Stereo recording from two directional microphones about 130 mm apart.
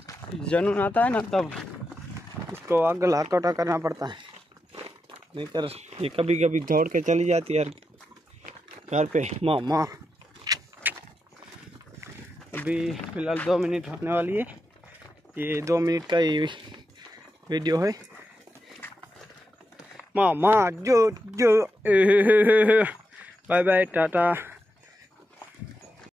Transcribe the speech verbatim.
जनून आता है ना तब इसको आग लाकौटा करना पड़ता है, नहीं कर ये कभी कभी दौड़ के चली जाती है घर पे माँ माँ। अभी फ़िलहाल दो मिनट होने वाली है, ये दो मिनट का ये वीडियो है। माँ माँ जो जो बाय बाय टाटा।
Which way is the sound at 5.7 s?
50° right (ahead or behind).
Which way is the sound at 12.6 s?
10° right (ahead or behind).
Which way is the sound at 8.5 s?
65° right (ahead or behind).